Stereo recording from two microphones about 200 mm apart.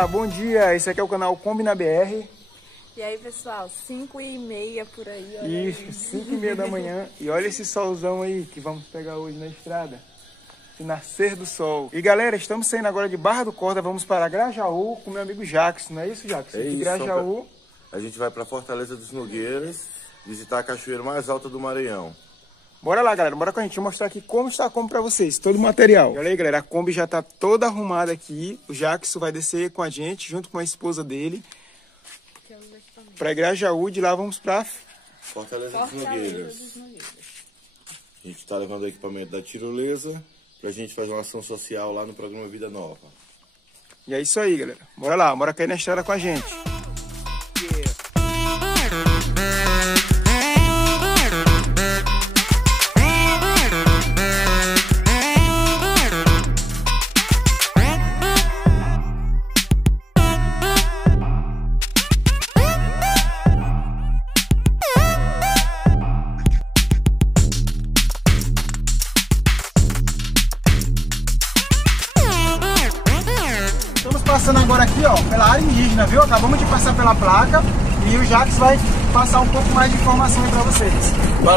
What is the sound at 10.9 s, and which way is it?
Speech, 10° right (ahead or behind).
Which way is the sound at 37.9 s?
30° right (ahead or behind).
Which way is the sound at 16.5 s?
15° left (ahead or behind).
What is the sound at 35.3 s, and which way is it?
Speech, 40° right (ahead or behind).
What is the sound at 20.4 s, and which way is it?
A man's voice, 15° left (ahead or behind).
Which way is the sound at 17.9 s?
15° left (ahead or behind).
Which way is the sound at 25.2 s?
45° left (ahead or behind).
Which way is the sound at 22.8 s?
Centre (ahead or behind).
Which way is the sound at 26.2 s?
Centre (ahead or behind).